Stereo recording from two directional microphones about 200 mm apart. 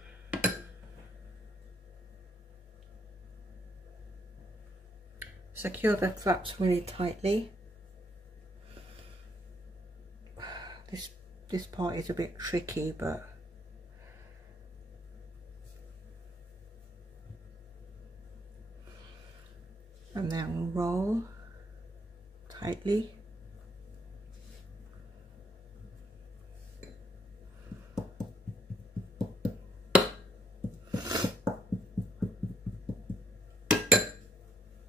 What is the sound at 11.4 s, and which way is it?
Speech, 20° right (ahead or behind).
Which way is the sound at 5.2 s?
10° right (ahead or behind).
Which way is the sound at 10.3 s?
20° right (ahead or behind).